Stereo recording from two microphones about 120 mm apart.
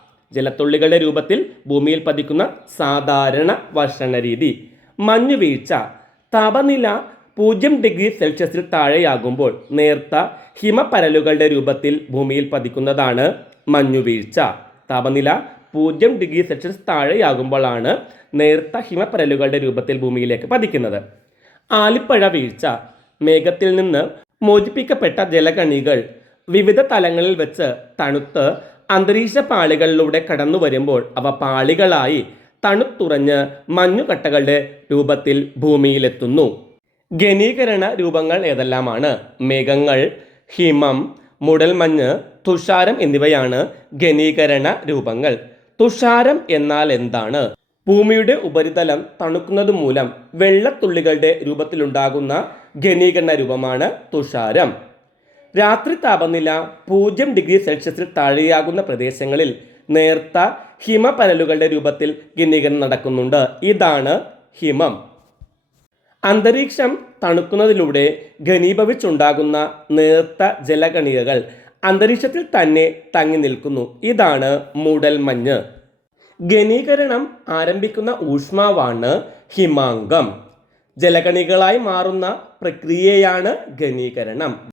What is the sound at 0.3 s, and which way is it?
Speech, 10° left (ahead or behind).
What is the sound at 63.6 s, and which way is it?
Speech, 20° left (ahead or behind).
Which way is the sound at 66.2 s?
15° left (ahead or behind).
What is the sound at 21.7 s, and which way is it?
Speech, 15° left (ahead or behind).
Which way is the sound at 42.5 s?
5° left (ahead or behind).